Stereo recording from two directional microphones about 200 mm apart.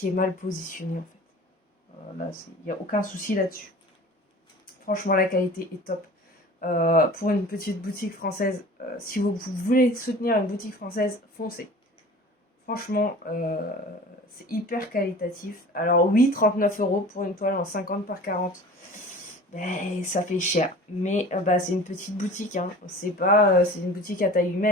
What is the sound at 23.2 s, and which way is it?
Speech, 50° left (ahead or behind).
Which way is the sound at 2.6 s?
40° left (ahead or behind).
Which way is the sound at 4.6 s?
45° left (ahead or behind).